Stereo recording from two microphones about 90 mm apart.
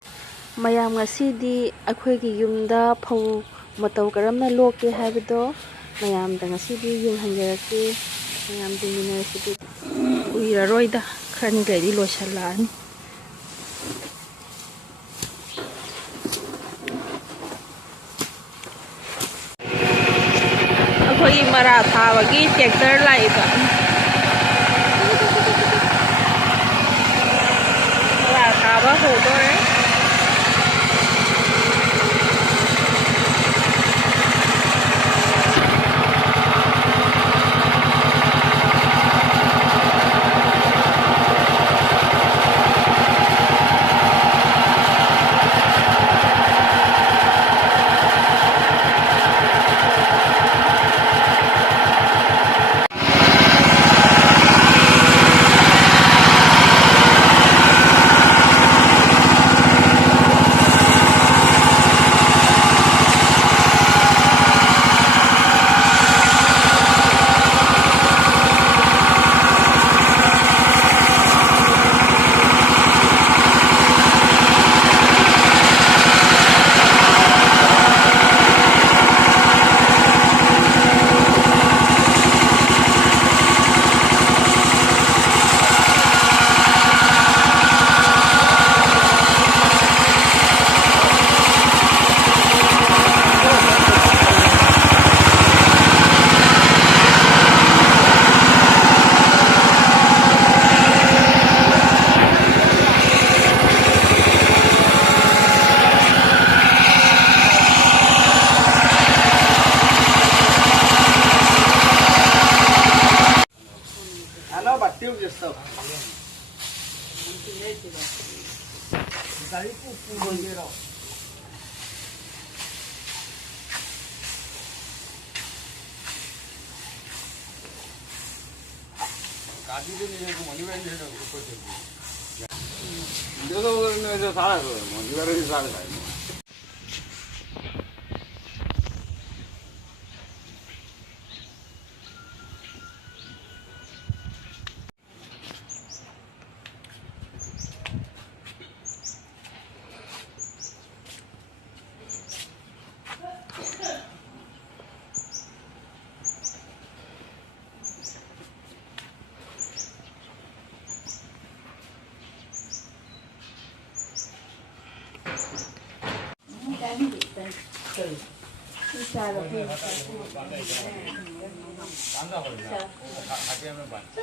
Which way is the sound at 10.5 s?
15° left (ahead or behind).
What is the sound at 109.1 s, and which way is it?
Vehicle, 10° left (ahead or behind).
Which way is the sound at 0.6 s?
15° left (ahead or behind).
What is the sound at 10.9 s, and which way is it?
Speech, 5° left (ahead or behind).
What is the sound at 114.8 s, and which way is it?
Snake, 35° right (ahead or behind).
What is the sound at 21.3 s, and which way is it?
Speech, 10° left (ahead or behind).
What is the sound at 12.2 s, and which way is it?
Speech, 15° left (ahead or behind).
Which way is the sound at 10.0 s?
10° right (ahead or behind).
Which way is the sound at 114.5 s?
15° right (ahead or behind).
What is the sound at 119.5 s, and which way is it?
Snake, 25° left (ahead or behind).